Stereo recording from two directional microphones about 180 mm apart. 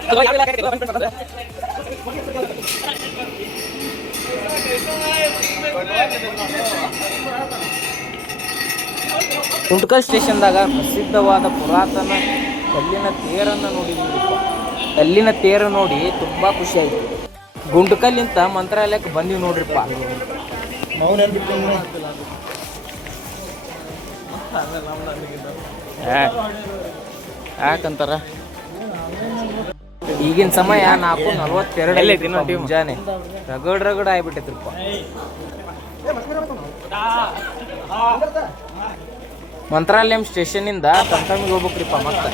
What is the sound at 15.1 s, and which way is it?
Speech, 5° left (ahead or behind).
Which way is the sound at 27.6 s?
10° right (ahead or behind).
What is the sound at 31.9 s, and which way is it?
Speech, 10° right (ahead or behind).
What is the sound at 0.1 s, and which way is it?
Speech, 30° right (ahead or behind).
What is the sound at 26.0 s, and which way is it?
Speech, 10° right (ahead or behind).